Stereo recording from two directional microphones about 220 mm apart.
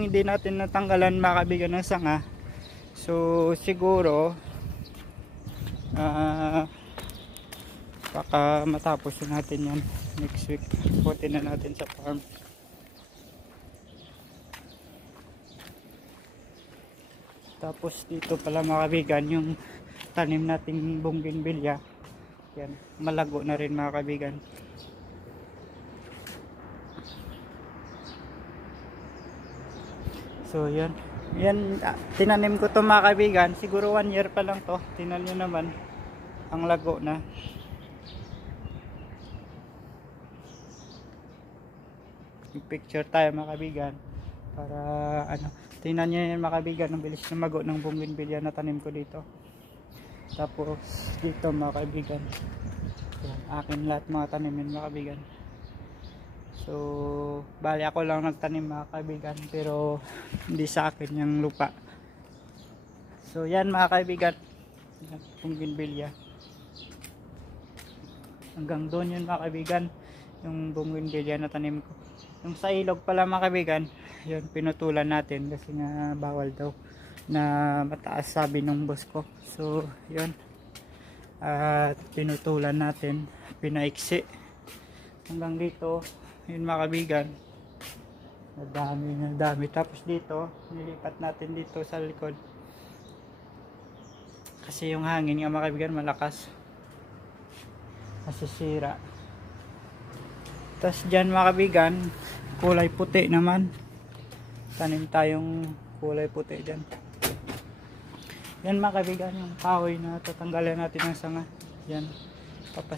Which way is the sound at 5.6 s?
5° right (ahead or behind).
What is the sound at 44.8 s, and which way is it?
Speech, 10° left (ahead or behind).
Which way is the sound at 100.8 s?
5° left (ahead or behind).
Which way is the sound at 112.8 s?
5° right (ahead or behind).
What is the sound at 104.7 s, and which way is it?
Speech, 10° right (ahead or behind).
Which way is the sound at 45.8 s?
5° right (ahead or behind).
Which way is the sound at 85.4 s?
5° right (ahead or behind).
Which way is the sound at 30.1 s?
Centre (ahead or behind).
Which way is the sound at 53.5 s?
20° right (ahead or behind).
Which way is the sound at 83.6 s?
Centre (ahead or behind).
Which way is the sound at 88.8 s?
15° right (ahead or behind).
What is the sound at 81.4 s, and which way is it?
Speech, 10° right (ahead or behind).